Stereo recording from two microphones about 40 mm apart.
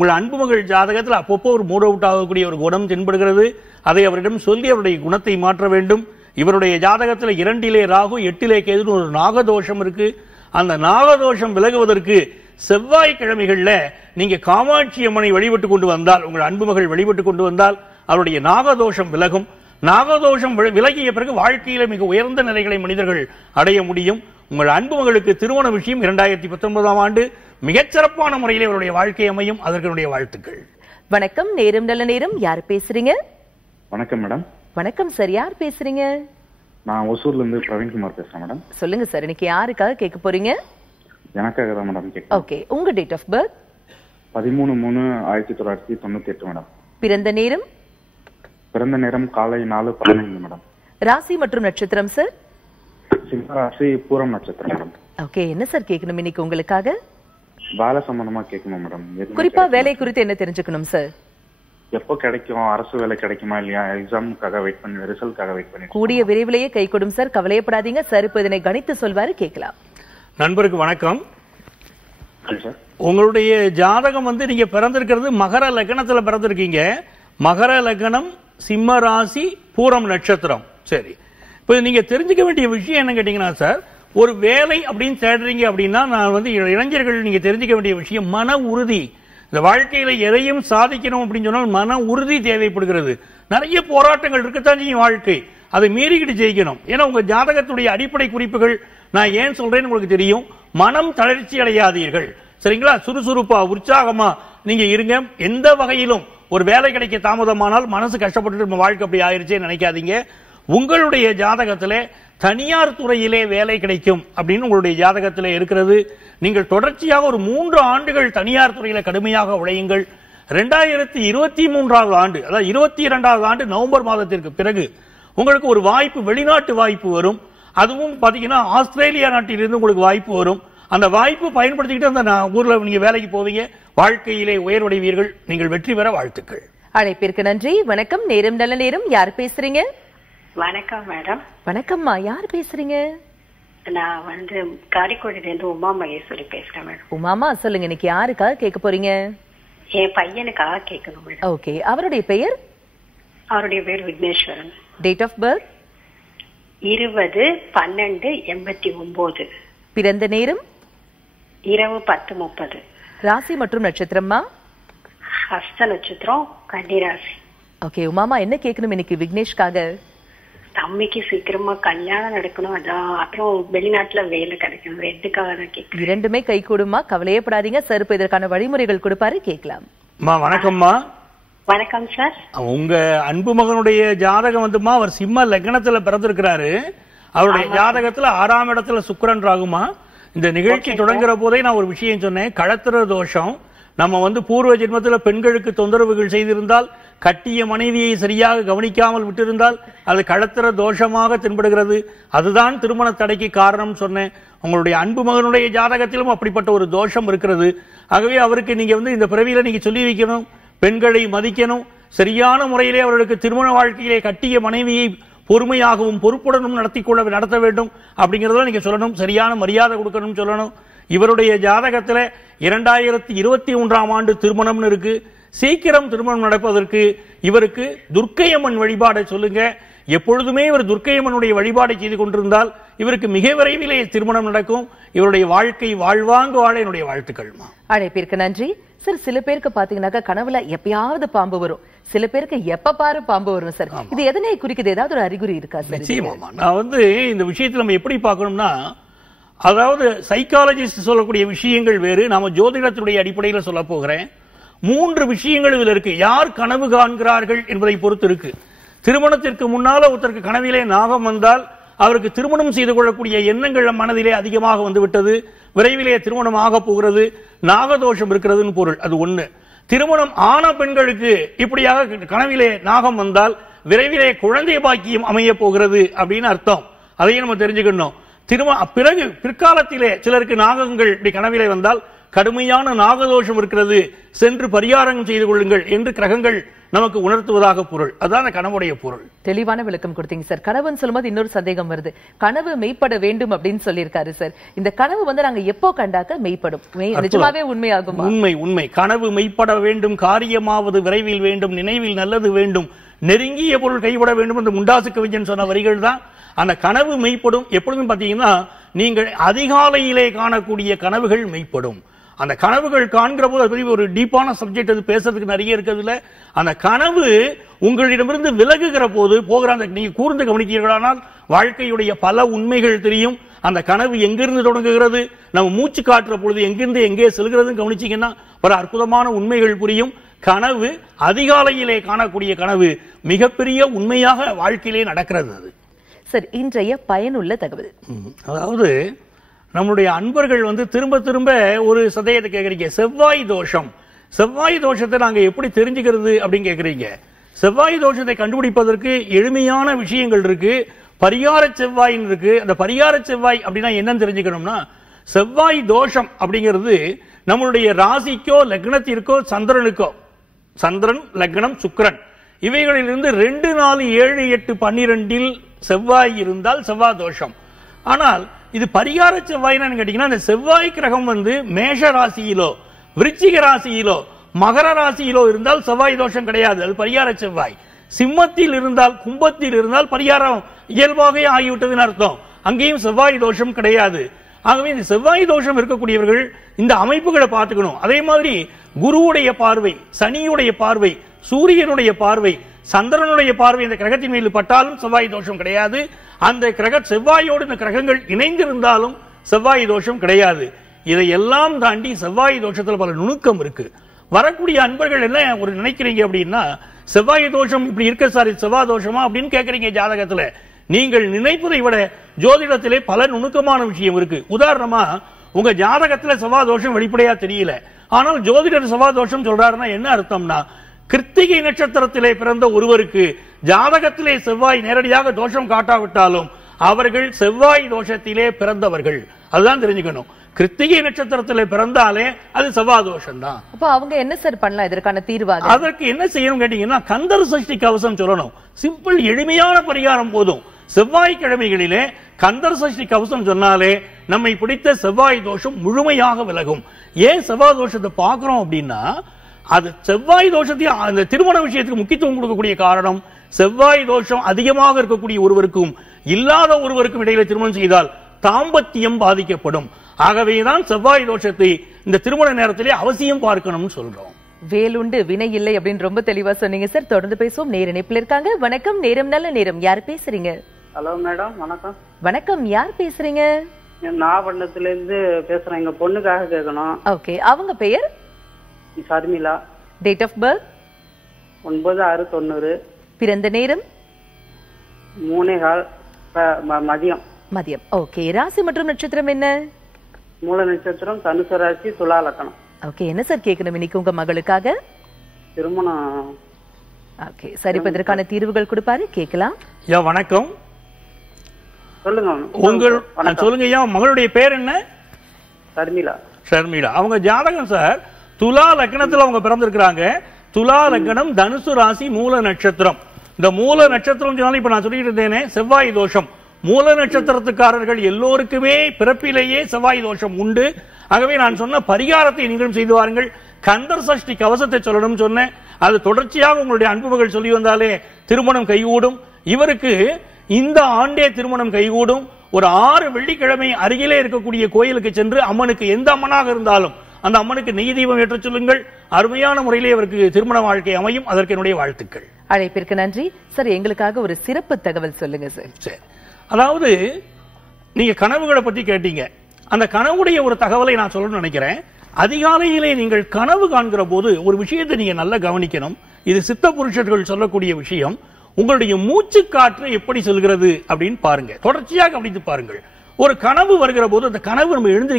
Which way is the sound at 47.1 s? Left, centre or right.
Right.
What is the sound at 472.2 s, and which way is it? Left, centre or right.
Speech, right.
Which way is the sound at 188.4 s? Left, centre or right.
Right.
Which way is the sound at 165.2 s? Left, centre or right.
Right.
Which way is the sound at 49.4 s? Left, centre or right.
Right.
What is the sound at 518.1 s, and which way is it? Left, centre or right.
A man's voice, right.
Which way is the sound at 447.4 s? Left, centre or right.
Right.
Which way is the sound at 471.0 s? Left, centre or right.
Right.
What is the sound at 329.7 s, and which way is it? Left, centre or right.
A man's voice, right.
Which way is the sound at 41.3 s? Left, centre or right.
Right.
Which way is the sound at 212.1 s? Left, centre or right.
Right.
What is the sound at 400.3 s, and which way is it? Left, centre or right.
A man's voice, right.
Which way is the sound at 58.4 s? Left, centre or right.
Right.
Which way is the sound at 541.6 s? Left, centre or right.
Right.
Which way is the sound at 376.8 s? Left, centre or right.
Right.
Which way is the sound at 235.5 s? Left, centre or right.
Right.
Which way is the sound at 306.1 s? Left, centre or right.
Right.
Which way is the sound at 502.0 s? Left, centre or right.
Right.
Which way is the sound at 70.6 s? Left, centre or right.
Right.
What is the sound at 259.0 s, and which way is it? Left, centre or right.
A man's voice, right.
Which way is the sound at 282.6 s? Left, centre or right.
Right.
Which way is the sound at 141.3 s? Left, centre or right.
Right.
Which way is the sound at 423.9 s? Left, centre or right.
Right.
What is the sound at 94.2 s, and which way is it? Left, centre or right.
A man's voice, right.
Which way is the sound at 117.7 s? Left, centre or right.
Right.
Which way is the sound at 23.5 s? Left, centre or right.
Right.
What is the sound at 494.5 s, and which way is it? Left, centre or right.
A man's voice, right.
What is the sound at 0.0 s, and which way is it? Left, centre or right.
Speech, right.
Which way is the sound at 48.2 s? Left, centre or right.
Right.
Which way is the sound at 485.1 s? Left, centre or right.
Right.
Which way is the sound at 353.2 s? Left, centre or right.
Right.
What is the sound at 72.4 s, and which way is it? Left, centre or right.
Speech, right.